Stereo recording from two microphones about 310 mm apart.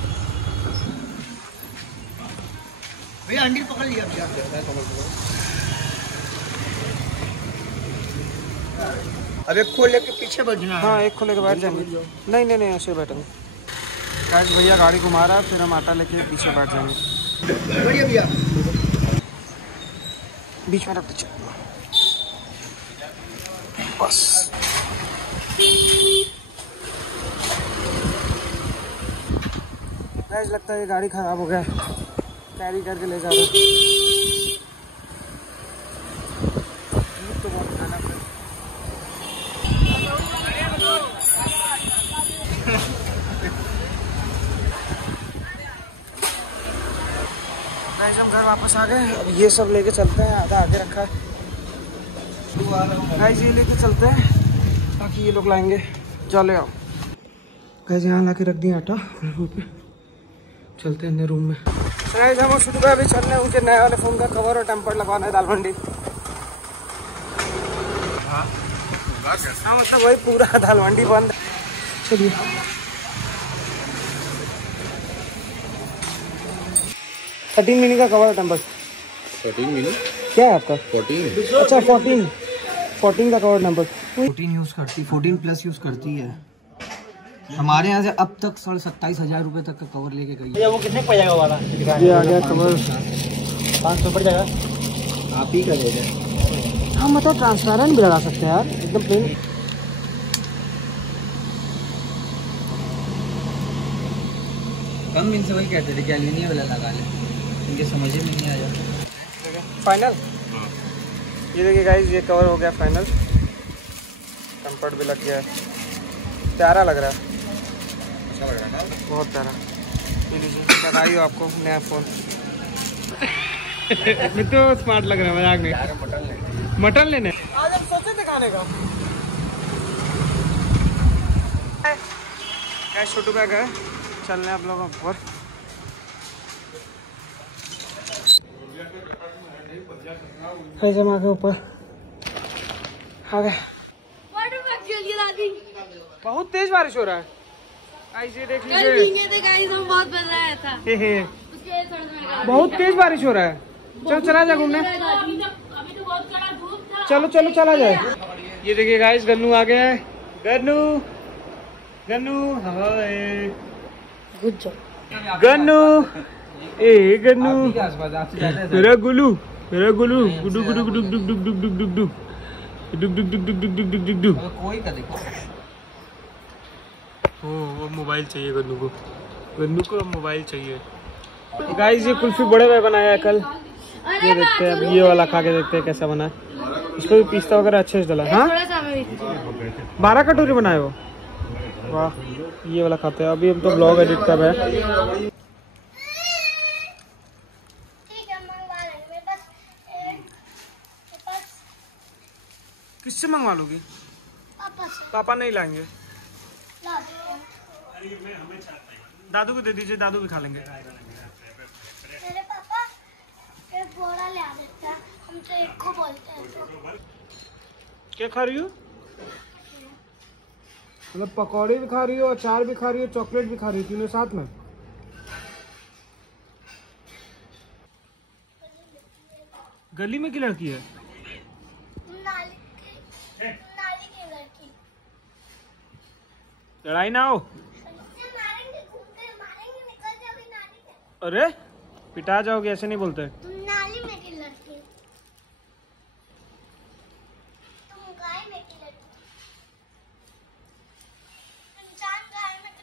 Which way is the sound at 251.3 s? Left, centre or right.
Centre.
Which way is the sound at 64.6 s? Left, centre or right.
Centre.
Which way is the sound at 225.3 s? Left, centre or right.
Centre.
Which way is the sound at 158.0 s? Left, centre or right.
Centre.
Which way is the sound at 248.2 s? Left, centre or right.
Centre.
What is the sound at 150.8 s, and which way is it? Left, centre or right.
A woman's voice, centre.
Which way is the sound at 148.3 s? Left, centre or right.
Centre.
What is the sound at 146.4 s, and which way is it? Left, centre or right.
A woman's voice, centre.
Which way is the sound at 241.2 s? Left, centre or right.
Centre.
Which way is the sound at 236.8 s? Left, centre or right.
Centre.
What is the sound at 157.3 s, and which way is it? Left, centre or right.
Speech, centre.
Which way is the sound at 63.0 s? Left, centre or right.
Left.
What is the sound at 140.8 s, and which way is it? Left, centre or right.
A woman's voice, centre.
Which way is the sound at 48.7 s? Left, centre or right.
Right.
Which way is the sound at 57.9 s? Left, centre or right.
Centre.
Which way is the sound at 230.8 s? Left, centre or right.
Centre.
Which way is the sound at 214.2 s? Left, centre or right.
Centre.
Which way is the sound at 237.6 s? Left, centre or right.
Centre.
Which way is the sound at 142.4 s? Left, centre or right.
Centre.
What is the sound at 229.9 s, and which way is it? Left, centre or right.
Speech, centre.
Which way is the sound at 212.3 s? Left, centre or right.
Right.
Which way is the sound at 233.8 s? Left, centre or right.
Centre.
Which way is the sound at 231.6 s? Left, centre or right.
Centre.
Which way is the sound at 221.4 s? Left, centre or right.
Right.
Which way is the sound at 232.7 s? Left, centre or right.
Centre.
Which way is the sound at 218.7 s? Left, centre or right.
Centre.